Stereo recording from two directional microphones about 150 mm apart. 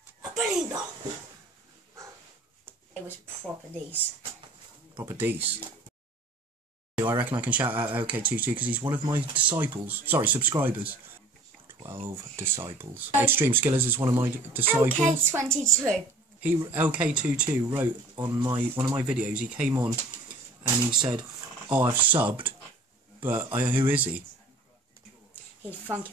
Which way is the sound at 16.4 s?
10° right (ahead or behind).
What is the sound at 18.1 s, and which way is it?
Speech, 30° right (ahead or behind).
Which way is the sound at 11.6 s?
15° right (ahead or behind).